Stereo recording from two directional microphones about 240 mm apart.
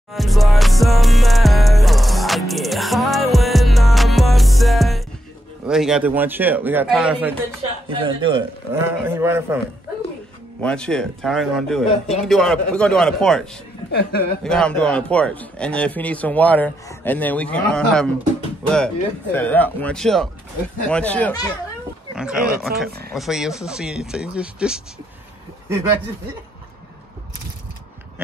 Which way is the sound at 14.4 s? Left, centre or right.
Centre.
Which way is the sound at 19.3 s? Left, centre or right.
Centre.